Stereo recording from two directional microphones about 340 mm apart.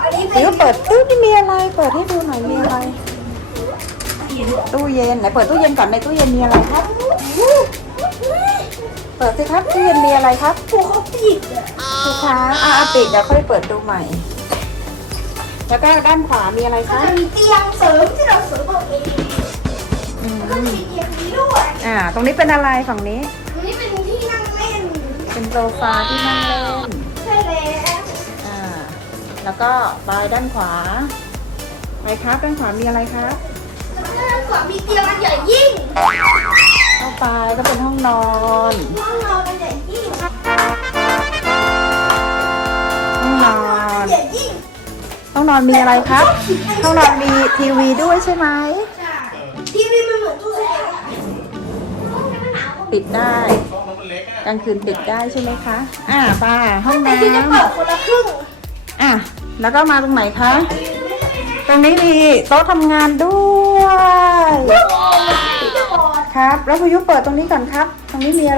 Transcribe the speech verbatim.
เดี๋ยวเปิดตู้นี่มีอะไรเปิดให้ดูหน่อยมีอะไรตู้เย็นไหนเปิดตู้เย็นก่อนในตู้เย็นมีอะไรครับเปิดสิครับตู้เย็นมีอะไรครับปูเขาปิดอ่ะปูค้างอ่ะปิดเดี๋ยวค่อยเปิดดูใหม่แล้วก็ด้านขวามีอะไรคะมีเตียงเสริมที่เราเสริมเอาเองก็มีเตียงนี้ด้วยอ่าตรงนี้เป็นอะไรฝั่งนี้ตรงนี้เป็นที่นั่งเล่นเป็นโซฟาที่นั่งเล่นใช่แล้วอ่าแล้วก็ไปด้านขวาไปครับด้านขวามีอะไรครับด้านขวามีเตียงอันใหญ่ยิ่งเข้าไปก็เป็นห้องนอนห้องนอนอันใหญ่ยิ่งห้องนอนใหญ่ยิ่งห้องนอนมีอะไรครับห้องนอนมีทีวีด้วยใช่ไหมใช่ทีวีมันเหมือนตู้เย็นปิดได้กลางคืนปิดได้ใช่ไหมคะอ่าป่าห้องน้ำจะเปิดคนละครึ่งอ่ะแล้วก็มาตรงไหนคะตรงนี้มีโต๊ะทำงานด้วยครับแล้วพายุเปิดตรงนี้ก่อนครับตรงนี้มีอะไร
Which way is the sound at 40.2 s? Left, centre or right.
Centre.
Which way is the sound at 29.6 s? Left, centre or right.
Centre.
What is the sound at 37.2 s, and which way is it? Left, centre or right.
Speech, centre.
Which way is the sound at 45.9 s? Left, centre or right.
Centre.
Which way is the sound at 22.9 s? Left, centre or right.
Centre.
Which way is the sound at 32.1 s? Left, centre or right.
Centre.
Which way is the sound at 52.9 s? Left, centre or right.
Centre.